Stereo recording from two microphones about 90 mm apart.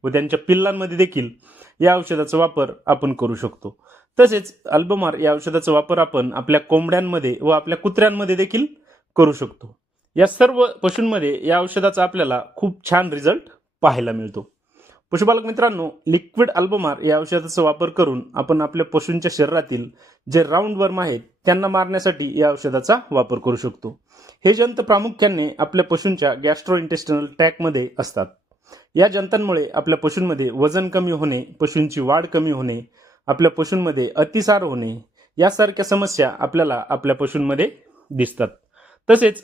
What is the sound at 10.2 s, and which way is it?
Speech, 15° right (ahead or behind).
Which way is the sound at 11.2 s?
20° right (ahead or behind).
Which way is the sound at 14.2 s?
30° right (ahead or behind).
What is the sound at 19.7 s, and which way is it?
A man's voice, 40° right (ahead or behind).